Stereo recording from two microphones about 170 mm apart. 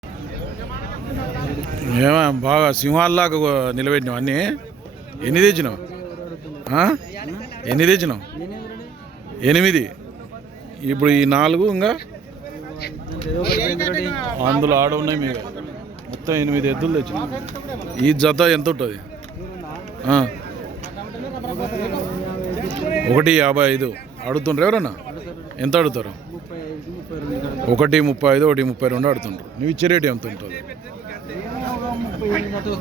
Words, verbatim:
ఏమో బాగా సింహాల్లాగా నిలబెట్టినావు అన్నీ. ఎన్ని తెచ్చినావు? ఎన్ని తెచ్చినావు? ఎనిమిది. ఇప్పుడు ఈ నాలుగు ఇంకా అందులో ఆడ ఉన్నాయి మీకు. మొత్తం ఎనిమిది ఎద్దులు తెచ్చినావు. ఈ జత ఎంత ఉంటుంది? ఒకటి యాభై ఐదు అడుగుతుండ్రు ఎవరన్నా? ఎంత అడుగుతారు? ఒకటి ముప్పై ఐదు ఒకటి ముప్పై రెండు అడుగుతుండ్రు. నువ్వు ఇచ్చే రేటు ఎంత ఉంటుంది?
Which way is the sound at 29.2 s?
35° right (ahead or behind).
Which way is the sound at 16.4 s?
15° right (ahead or behind).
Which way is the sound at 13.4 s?
60° left (ahead or behind).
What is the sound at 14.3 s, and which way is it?
Speech, 10° right (ahead or behind).